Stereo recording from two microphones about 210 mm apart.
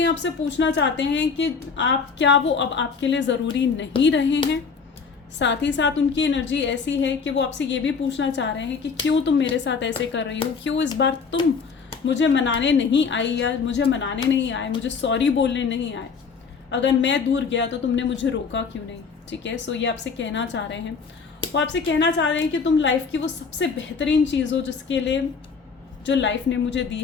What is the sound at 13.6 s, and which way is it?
A woman's voice, 60° left (ahead or behind).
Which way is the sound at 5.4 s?
60° left (ahead or behind).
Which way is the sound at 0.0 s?
60° left (ahead or behind).